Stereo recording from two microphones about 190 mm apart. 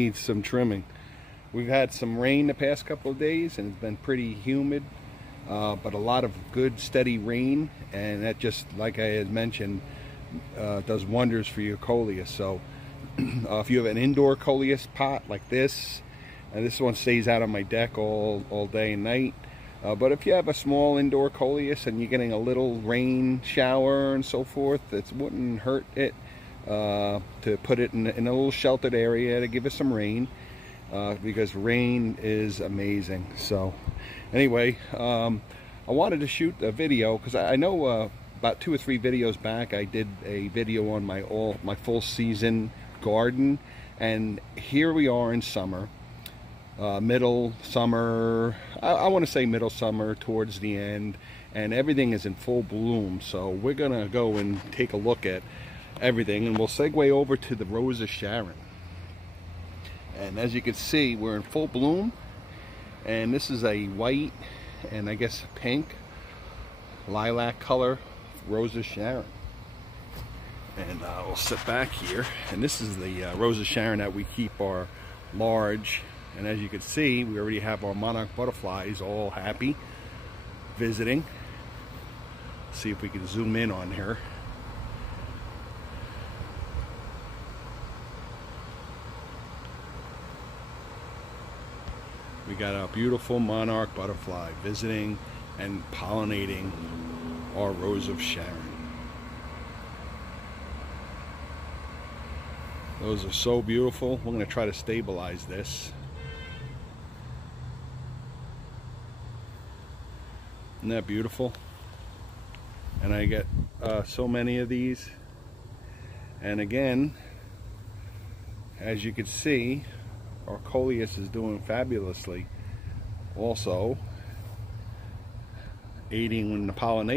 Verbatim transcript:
needs some trimming. We've had some rain the past couple of days and it's been pretty humid, uh, but a lot of good steady rain, and that just, like I had mentioned, uh, does wonders for your coleus. So uh, if you have an indoor coleus pot like this, and this one stays out on my deck all, all day and night, uh, but if you have a small indoor coleus and you're getting a little rain shower and so forth, it wouldn't hurt it uh, to put it in, in a little sheltered area to give it some rain. Uh, because rain is amazing. So anyway, um, I wanted to shoot a video because I, I know uh, about two or three videos back I did a video on my all my full season garden, and here we are in summer, uh, middle summer, I, I want to say middle summer towards the end, and everything is in full bloom. So we're gonna go and take a look at everything, and we'll segue over to the Rose of Sharon. And as you can see, we're in full bloom, and this is a white and I guess pink lilac color Rose of Sharon. And uh, we'll sit back here, and this is the uh, Rose of Sharon that we keep our large. And as you can see, we already have our monarch butterflies all happy visiting. See if we can zoom in on her. We got a beautiful monarch butterfly visiting and pollinating our Rose of Sharon. Those are so beautiful. We're going to try to stabilize this. Isn't that beautiful? And I get uh, so many of these. And again, as you can see, our coleus is doing fabulously, also aiding in the pollination.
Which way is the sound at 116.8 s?
5° right (ahead or behind).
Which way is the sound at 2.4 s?
5° left (ahead or behind).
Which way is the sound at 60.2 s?
Centre (ahead or behind).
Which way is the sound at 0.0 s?
10° left (ahead or behind).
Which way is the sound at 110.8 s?
Centre (ahead or behind).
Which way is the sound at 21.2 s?
10° left (ahead or behind).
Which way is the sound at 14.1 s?
10° left (ahead or behind).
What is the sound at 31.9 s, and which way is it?
Speech, 40° left (ahead or behind).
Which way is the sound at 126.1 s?
5° left (ahead or behind).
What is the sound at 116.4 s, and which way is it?
Speech, 5° left (ahead or behind).